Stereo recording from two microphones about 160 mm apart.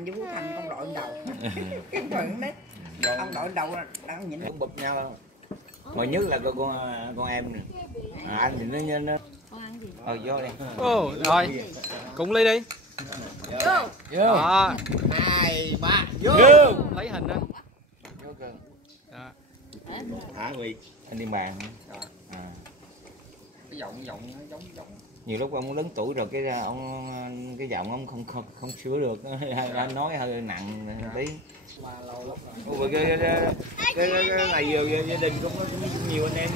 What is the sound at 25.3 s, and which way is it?
Speech, 70° right (ahead or behind).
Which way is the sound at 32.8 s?
90° right.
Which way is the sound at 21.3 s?
60° right (ahead or behind).